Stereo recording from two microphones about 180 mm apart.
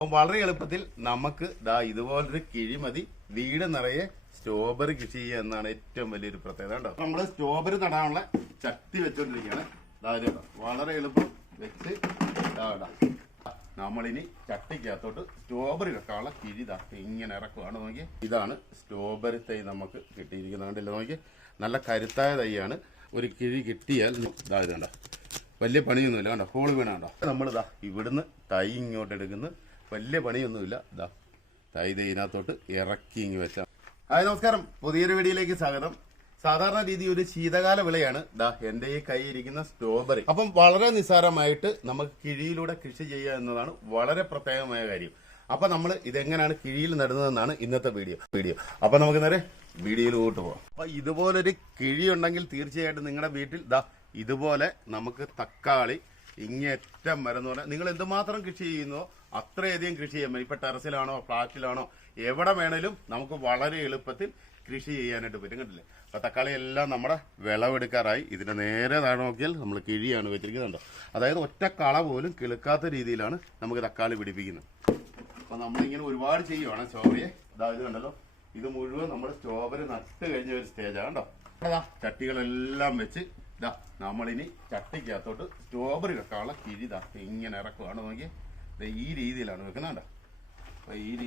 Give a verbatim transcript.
വളരെ എളുപ്പത്തിൽ നമുക്ക് ദാ ഇതുപോലൊരു കിഴി മതി വീട് നിറയെ സ്ട്രോബെറി കൃഷി ചെയ്യുക എന്നാണ് ഏറ്റവും വലിയൊരു പ്രത്യേകത. കേട്ടോ, നമ്മള് സ്ട്രോബെറി നടാനുള്ള ശക്തി വെച്ചോണ്ടിരിക്കുകയാണ്. കേട്ടോ, വളരെ എളുപ്പം വെച്ച് നമ്മളിനി ചട്ടിക്കകത്തോട്ട് സ്ട്രോബെറി വെക്കാനുള്ള കിഴി ദാ ഇങ്ങനെ ഇറക്കുവാണ്. നോക്കി, ഇതാണ് സ്ട്രോബെറി തൈ നമുക്ക് കിട്ടിയിരിക്കുന്നത്. കണ്ടില്ല, നോക്കി നല്ല കരുത്തായ തൈയാണ്. ഒരു കിഴി കിട്ടിയാൽ ഇതാ ഇതുണ്ടോ, വലിയ പണിയൊന്നുമില്ല. കണ്ടോ, ഹോള് വീണാണ്ടോ. നമ്മളിതാ ഇവിടുന്ന് തൈ ഇങ്ങോട്ട് എടുക്കുന്നു. വലിയ പണിയൊന്നുമില്ല. ഇതാ തൈ ഇതിനകത്തോട്ട് ഇറക്കി ഇങ്ങ് വെച്ചാൽ. ഹായ്, നമസ്കാരം, പുതിയൊരു വീഡിയോയിലേക്ക് സ്വാഗതം. സാധാരണ രീതി ഒരു ശീതകാല വിളയാണ് ദാ എന്റെ ഈ കൈ ഇരിക്കുന്ന സ്ട്രോബെറി. അപ്പം വളരെ നിസ്സാരമായിട്ട് നമുക്ക് കിഴിയിലൂടെ കൃഷി ചെയ്യുക എന്നതാണ് വളരെ പ്രത്യേകമായ കാര്യം. അപ്പൊ നമ്മൾ ഇതെങ്ങനെയാണ് കിഴിയിൽ നടുന്നതെന്നാണ് ഇന്നത്തെ വീഡിയോ വീഡിയോ അപ്പൊ നമുക്ക് നേരെ വീഡിയോയിലോട്ട് പോവാം. അപ്പൊ ഇതുപോലൊരു കിഴി ഉണ്ടെങ്കിൽ തീർച്ചയായിട്ടും നിങ്ങളുടെ വീട്ടിൽ ദാ ഇതുപോലെ നമുക്ക് തക്കാളി ഇങ്ങേറ്റം മരം പോലെ നിങ്ങൾ എന്തുമാത്രം കൃഷി ചെയ്യുന്നോ അത്രയധികം കൃഷി ചെയ്യാൻ പറ്റും. ഇപ്പൊ ടെറസിലാണോ ഫ്ലാറ്റിലാണോ എവിടെ വേണേലും നമുക്ക് വളരെ എളുപ്പത്തിൽ കൃഷി ചെയ്യാനായിട്ട് പറ്റും. കണ്ടില്ലേ, അപ്പൊ തക്കാളി എല്ലാം നമ്മുടെ വിളവെടുക്കാറായി. ഇതിന്റെ നേരെ താഴെ നോക്കിയാൽ നമ്മൾ കിഴിയാണ് വെച്ചിരിക്കുന്നുണ്ടോ. അതായത് ഒറ്റ കള പോലും കിളുക്കാത്ത രീതിയിലാണ് നമുക്ക് തക്കാളി പിടിപ്പിക്കുന്നത്. അപ്പൊ നമ്മളിങ്ങനെ ഒരുപാട് ചെയ്യുവാണ് സ്ട്രോബെറിയെ. അതായത് കണ്ടല്ലോ, ഇത് മുഴുവൻ നമ്മൾ സ്ട്രോബെറി നട്ട് കഴിഞ്ഞ ഒരു സ്റ്റേജാണ്. കണ്ടോ, ചട്ടികളെല്ലാം വെച്ച് ഇതാ നമ്മളിനി ചട്ടിക്കകത്തോട്ട് സ്ട്രോബെറി വെക്കാനുള്ള കിഴി ദാ ഇങ്ങനെ ഇറക്കുവാണ്. നോക്കി, ഈ രീതിയിലാണ് വെക്കുന്നത്. കണ്ടോ, അപ്പൊ ഈ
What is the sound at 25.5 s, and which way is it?
A man's voice, 65° right (ahead or behind).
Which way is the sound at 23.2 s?
60° right (ahead or behind).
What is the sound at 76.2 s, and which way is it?
Speech, 15° right (ahead or behind).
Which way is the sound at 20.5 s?
20° right (ahead or behind).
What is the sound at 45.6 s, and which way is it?
A man's voice, 20° right (ahead or behind).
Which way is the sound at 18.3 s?
20° right (ahead or behind).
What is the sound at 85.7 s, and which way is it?
Speech, 5° right (ahead or behind).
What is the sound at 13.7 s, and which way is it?
Speech, 5° right (ahead or behind).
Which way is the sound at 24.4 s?
45° right (ahead or behind).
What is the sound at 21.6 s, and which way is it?
Speech, centre (ahead or behind).